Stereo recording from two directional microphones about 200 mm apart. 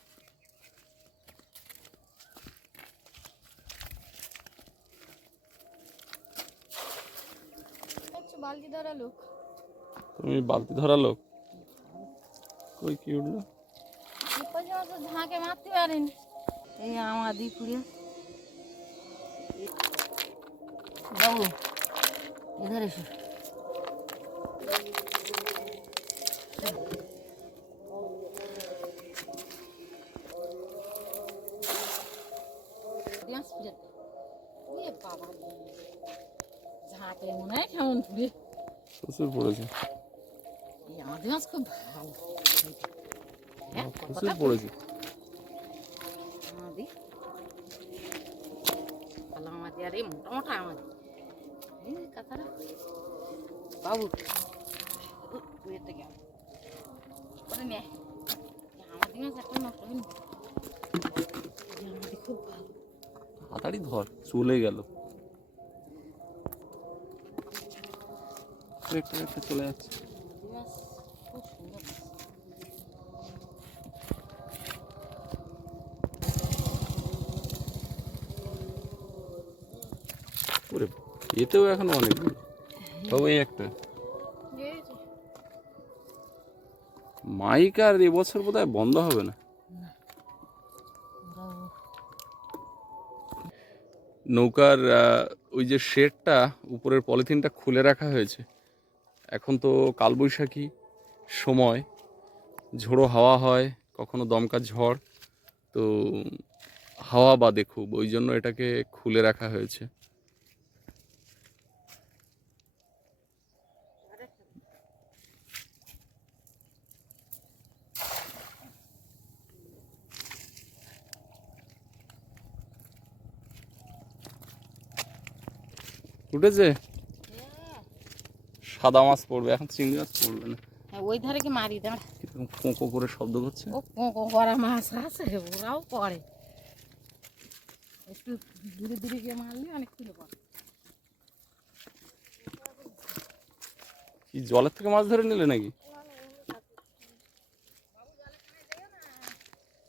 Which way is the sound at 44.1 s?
5° right (ahead or behind).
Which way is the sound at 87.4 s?
Centre (ahead or behind).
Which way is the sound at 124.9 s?
5° right (ahead or behind).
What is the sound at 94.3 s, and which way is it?
Speech, 5° left (ahead or behind).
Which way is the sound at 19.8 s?
15° right (ahead or behind).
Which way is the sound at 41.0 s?
25° left (ahead or behind).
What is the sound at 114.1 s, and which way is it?
Dog, 40° right (ahead or behind).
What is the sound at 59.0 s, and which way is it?
Speech, centre (ahead or behind).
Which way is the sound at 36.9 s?
20° left (ahead or behind).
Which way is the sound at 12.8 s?
Centre (ahead or behind).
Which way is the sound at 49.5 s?
Centre (ahead or behind).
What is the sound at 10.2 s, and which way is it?
Speech, centre (ahead or behind).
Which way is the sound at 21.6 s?
15° right (ahead or behind).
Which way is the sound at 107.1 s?
5° left (ahead or behind).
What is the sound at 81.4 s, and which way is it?
Speech, centre (ahead or behind).